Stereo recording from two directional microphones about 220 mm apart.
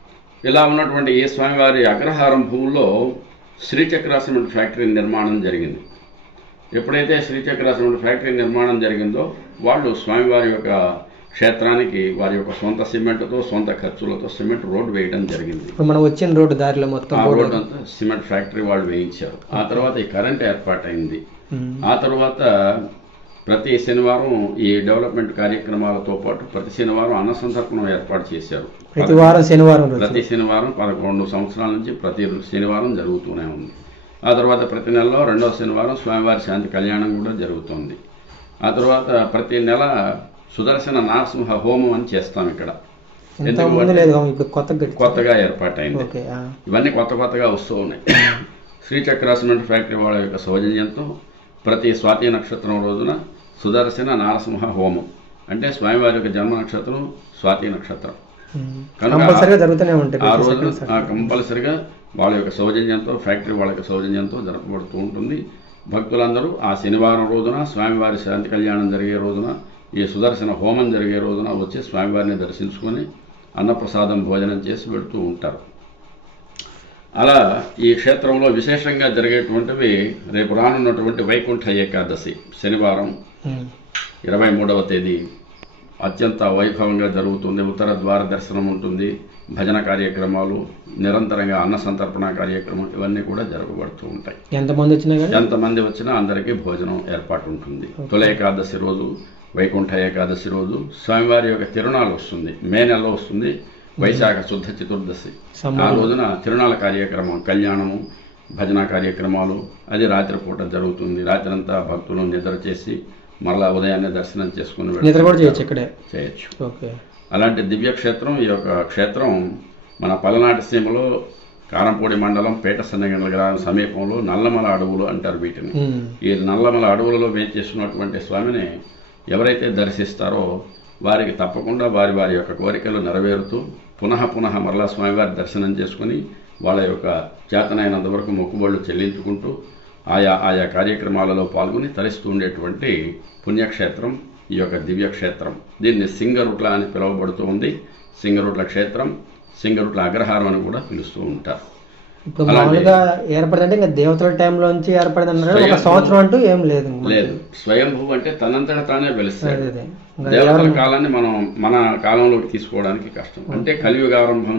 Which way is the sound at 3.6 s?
50° left (ahead or behind).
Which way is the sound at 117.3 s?
45° left (ahead or behind).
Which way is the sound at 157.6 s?
50° left (ahead or behind).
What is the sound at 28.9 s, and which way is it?
Speech, 10° right (ahead or behind).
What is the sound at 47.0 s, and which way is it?
Speech, 50° left (ahead or behind).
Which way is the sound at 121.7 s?
50° left (ahead or behind).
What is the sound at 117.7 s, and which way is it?
A man's voice, 50° left (ahead or behind).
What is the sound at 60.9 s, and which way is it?
Speech, 50° left (ahead or behind).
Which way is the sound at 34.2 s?
50° left (ahead or behind).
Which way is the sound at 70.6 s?
45° left (ahead or behind).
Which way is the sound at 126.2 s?
50° left (ahead or behind).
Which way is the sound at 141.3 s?
50° left (ahead or behind).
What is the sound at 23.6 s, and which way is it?
Speech, 50° left (ahead or behind).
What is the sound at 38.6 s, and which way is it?
Speech, 50° left (ahead or behind).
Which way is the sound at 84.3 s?
50° left (ahead or behind).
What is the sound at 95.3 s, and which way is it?
Speech, 50° left (ahead or behind).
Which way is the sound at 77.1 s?
50° left (ahead or behind).